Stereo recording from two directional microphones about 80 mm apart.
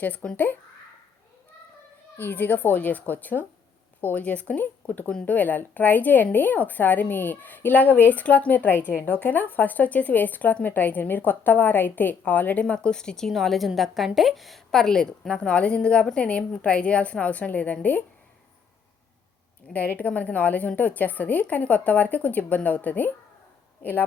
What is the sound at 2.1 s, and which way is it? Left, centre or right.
Speech, left.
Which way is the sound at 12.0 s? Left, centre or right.
Left.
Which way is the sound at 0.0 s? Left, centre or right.
Centre.